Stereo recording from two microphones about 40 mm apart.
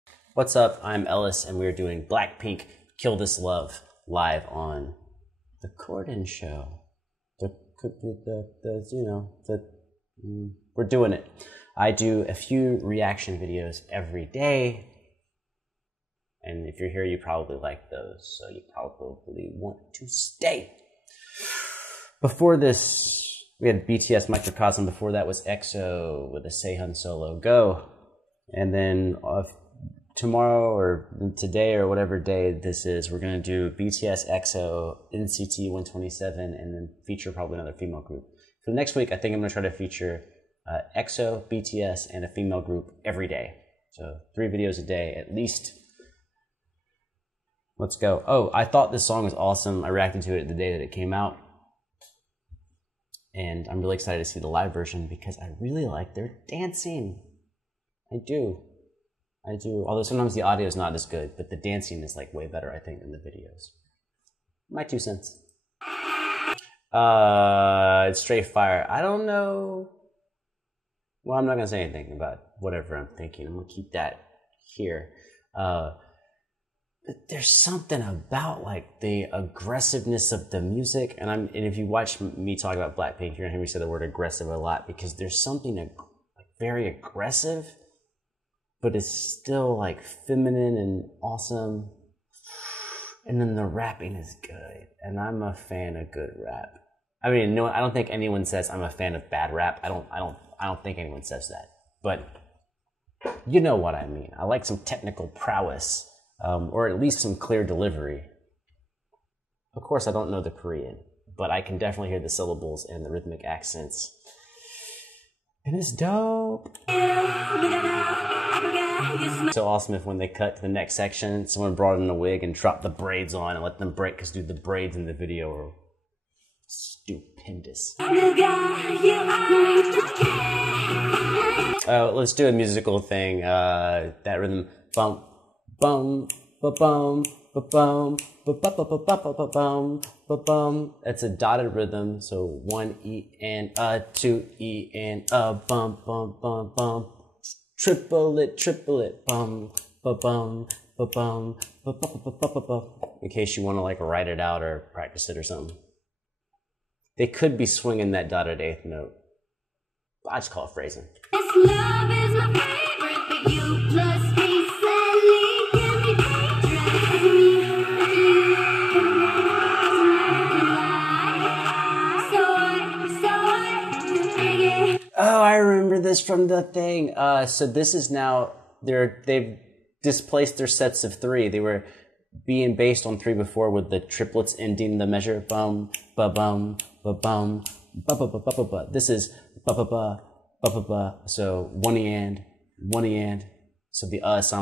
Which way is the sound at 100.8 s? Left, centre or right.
Centre.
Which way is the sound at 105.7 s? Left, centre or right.
Centre.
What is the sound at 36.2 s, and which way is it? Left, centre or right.
Speech, centre.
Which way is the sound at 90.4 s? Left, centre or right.
Right.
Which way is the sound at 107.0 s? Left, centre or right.
Left.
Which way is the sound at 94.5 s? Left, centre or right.
Centre.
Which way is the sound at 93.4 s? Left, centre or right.
Left.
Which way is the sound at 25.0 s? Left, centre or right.
Centre.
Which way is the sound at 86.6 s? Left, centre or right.
Centre.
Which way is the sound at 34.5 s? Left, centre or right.
Right.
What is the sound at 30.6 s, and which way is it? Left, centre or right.
Speech, centre.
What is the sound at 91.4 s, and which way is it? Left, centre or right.
Speech, left.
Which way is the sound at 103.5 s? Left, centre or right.
Centre.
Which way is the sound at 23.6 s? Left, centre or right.
Left.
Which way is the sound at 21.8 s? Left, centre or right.
Left.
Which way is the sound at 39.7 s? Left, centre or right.
Left.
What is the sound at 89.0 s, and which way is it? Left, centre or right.
Speech, left.